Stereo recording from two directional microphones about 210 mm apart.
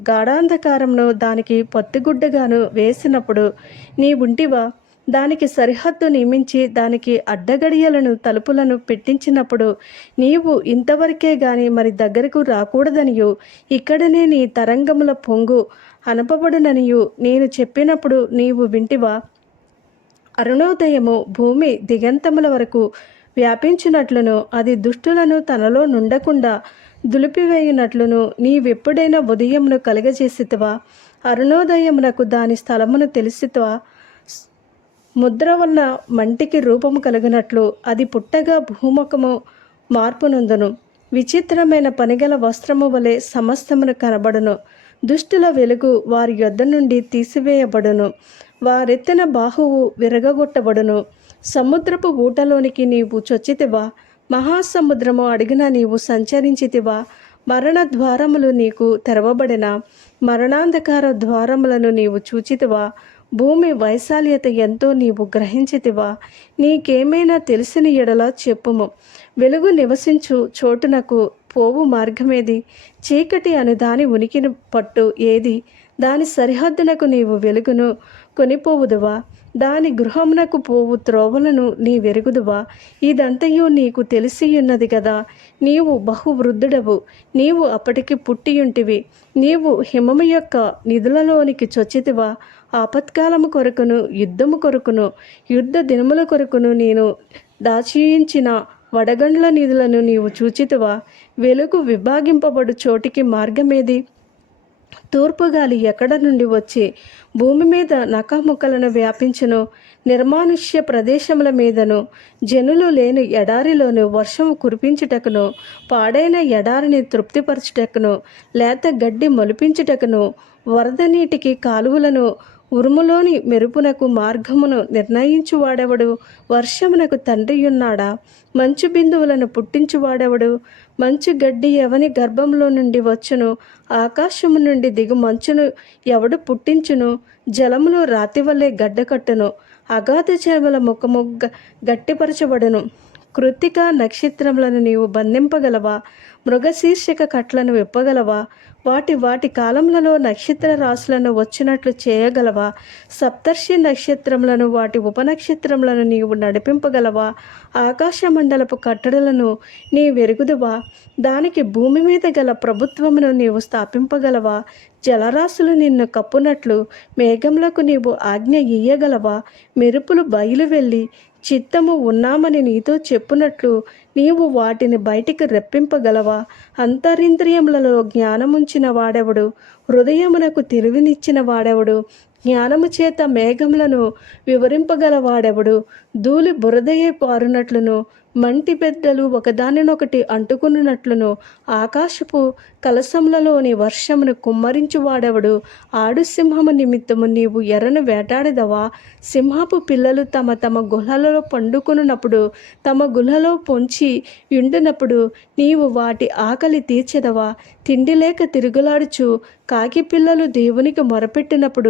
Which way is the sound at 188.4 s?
30° left (ahead or behind).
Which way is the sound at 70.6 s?
40° left (ahead or behind).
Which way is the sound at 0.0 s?
35° left (ahead or behind).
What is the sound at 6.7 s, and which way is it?
Speech, 35° left (ahead or behind).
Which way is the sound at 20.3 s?
35° left (ahead or behind).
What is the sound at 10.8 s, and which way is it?
Speech, 35° left (ahead or behind).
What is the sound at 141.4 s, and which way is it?
Speech, 35° left (ahead or behind).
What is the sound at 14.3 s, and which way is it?
Speech, 35° left (ahead or behind).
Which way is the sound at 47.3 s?
35° left (ahead or behind).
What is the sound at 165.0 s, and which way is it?
A woman's voice, 35° left (ahead or behind).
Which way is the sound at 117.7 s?
35° left (ahead or behind).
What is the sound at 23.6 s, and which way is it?
A woman's voice, 40° left (ahead or behind).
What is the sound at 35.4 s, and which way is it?
A woman's voice, 35° left (ahead or behind).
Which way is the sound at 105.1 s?
35° left (ahead or behind).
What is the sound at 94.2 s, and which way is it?
Speech, 35° left (ahead or behind).